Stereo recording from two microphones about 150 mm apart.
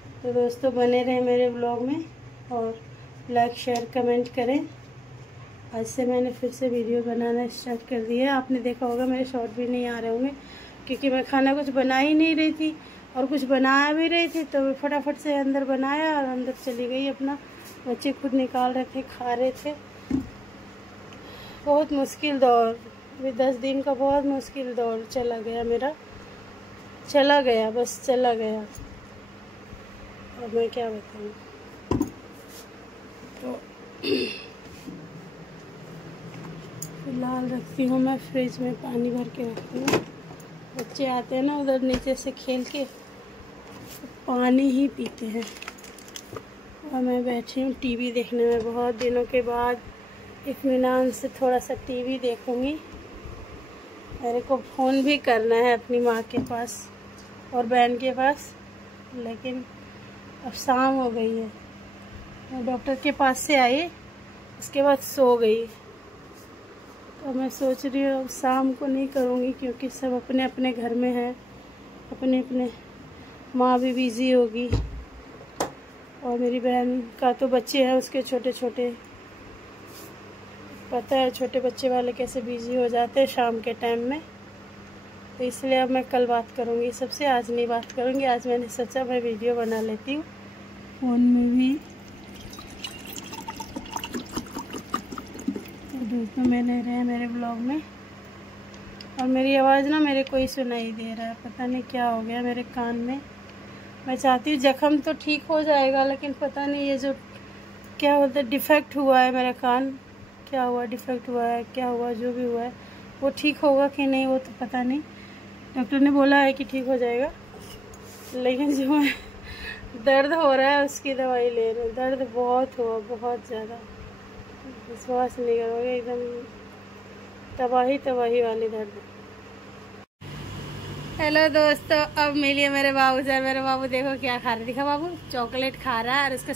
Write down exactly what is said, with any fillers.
तो दोस्तों बने रहे मेरे ब्लॉग में और लाइक शेयर कमेंट करें। आज से मैंने फिर से वीडियो बनाना स्टार्ट कर दिया है। आपने देखा होगा मेरे शॉर्ट भी नहीं आ रहे होंगे क्योंकि मैं खाना कुछ बना ही नहीं रही थी और कुछ बना भी रही थी, तो फटाफट से अंदर बनाया और अंदर चली गई अपना। बच्चे खुद निकाल रहे थे, खा रहे थे। बहुत मुश्किल दौर, अभी दस दिन का बहुत मुश्किल दौर चला गया मेरा, चला गया बस चला गया। और मैं क्या बताऊँ। तो फिलहाल रखती हूँ मैं फ्रिज में, पानी भर के रखती हूँ। बच्चे आते हैं ना उधर नीचे से खेल के, पानी ही पीते हैं। और मैं बैठी हूँ टीवी देखने में, बहुत दिनों के बाद इत्मीनान से थोड़ा सा टीवी देखूँगी। मेरे को फ़ोन भी करना है अपनी माँ के पास और बहन के पास, लेकिन अब शाम हो गई है। मैं डॉक्टर के पास से आई, उसके बाद सो गई। तो मैं सोच रही हूँ अब शाम को नहीं करूँगी क्योंकि सब अपने अपने घर में हैं, अपने अपने। माँ भी बिज़ी होगी और मेरी बहन का तो बच्चे हैं उसके छोटे छोटे, पता है छोटे बच्चे वाले कैसे बिज़ी हो जाते हैं शाम के टाइम में। तो इसलिए अब मैं कल बात करूँगी सबसे, आज नहीं बात करूँगी। आज मैंने सोचा मैं वीडियो बना लेती हूँ फ़ोन में भी। दोस्तों मैंने रहे मेरे ब्लॉग में। और मेरी आवाज़ ना मेरे को ही सुनाई दे रहा है, पता नहीं क्या हो गया मेरे कान में। मैं चाहती हूँ जख्म तो ठीक हो जाएगा, लेकिन पता नहीं ये जो क्या बोलते हैं डिफेक्ट हुआ है मेरा कान, क्या हुआ डिफेक्ट हुआ है क्या हुआ, जो भी हुआ है वो ठीक होगा कि नहीं वो तो पता नहीं। डॉक्टर ने बोला है कि ठीक हो जाएगा, लेकिन जो है दर्द हो रहा है उसकी दवाई ले रहे। दर्द बहुत हुआ, बहुत ज़्यादा, विश्वास नहीं करोगे, एकदम तबाही तबाही वाली दर्द। हेलो दोस्तों, अब मिलिए मेरे बाबू से। मेरे बाबू देखो क्या खा रहे, दिखा बाबू चॉकलेट खा रहा है और उसके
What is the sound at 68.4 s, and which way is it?
Speech, 15° left (ahead or behind).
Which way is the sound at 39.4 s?
40° left (ahead or behind).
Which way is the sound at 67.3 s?
5° left (ahead or behind).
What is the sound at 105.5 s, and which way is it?
A woman's voice, 40° left (ahead or behind).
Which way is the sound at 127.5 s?
5° left (ahead or behind).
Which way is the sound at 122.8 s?
5° left (ahead or behind).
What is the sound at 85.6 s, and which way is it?
Speech, 15° left (ahead or behind).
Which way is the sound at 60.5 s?
15° left (ahead or behind).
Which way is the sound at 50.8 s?
5° left (ahead or behind).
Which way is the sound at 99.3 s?
10° left (ahead or behind).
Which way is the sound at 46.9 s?
25° left (ahead or behind).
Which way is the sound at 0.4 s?
15° left (ahead or behind).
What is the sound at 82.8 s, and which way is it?
Speech, 20° left (ahead or behind).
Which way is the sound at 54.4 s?
Centre (ahead or behind).